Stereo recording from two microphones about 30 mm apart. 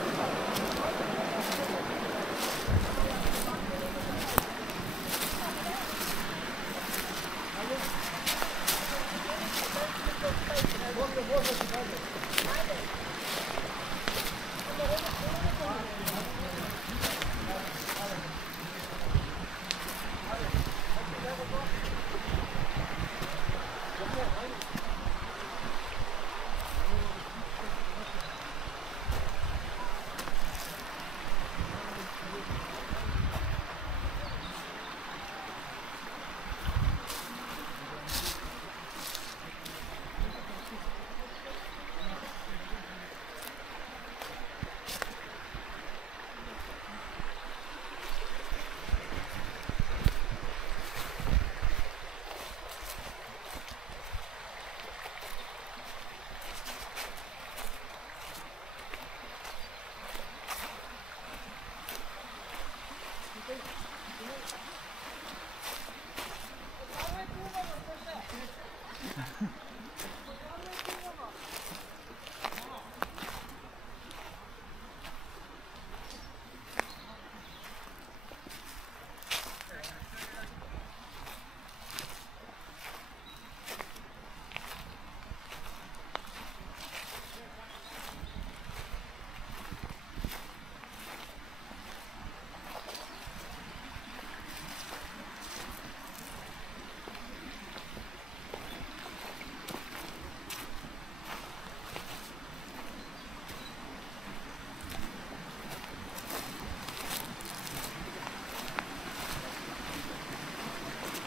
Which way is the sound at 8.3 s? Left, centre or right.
Centre.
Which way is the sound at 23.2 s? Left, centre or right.
Centre.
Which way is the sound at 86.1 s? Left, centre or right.
Centre.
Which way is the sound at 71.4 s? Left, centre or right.
Centre.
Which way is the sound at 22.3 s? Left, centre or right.
Right.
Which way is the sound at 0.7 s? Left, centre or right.
Right.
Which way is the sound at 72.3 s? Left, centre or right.
Centre.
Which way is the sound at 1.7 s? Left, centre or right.
Centre.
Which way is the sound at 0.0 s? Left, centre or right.
Centre.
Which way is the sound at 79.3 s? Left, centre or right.
Centre.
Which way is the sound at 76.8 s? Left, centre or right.
Centre.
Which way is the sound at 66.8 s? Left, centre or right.
Centre.